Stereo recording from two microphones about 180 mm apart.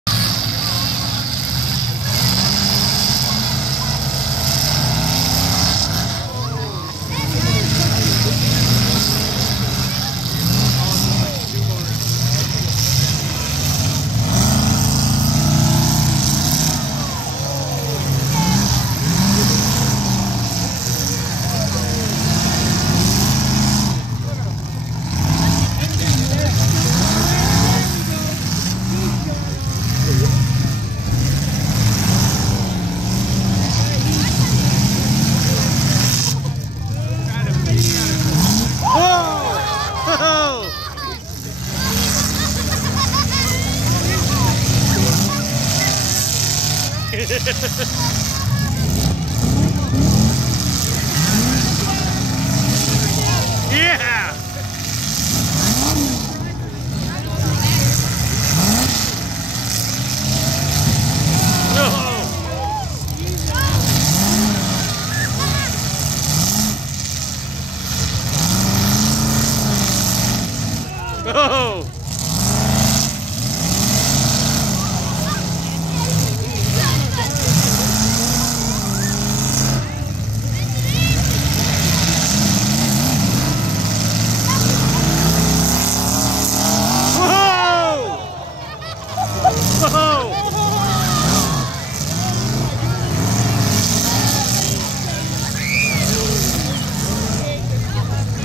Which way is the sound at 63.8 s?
5° left (ahead or behind).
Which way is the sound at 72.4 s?
10° left (ahead or behind).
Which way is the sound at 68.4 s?
Centre (ahead or behind).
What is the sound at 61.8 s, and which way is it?
Music, 10° left (ahead or behind).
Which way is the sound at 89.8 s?
10° left (ahead or behind).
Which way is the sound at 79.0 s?
5° right (ahead or behind).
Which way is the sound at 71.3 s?
10° left (ahead or behind).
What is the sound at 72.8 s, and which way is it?
Vehicle, 30° left (ahead or behind).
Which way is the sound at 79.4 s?
10° left (ahead or behind).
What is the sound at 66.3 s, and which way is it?
Vehicle, 5° left (ahead or behind).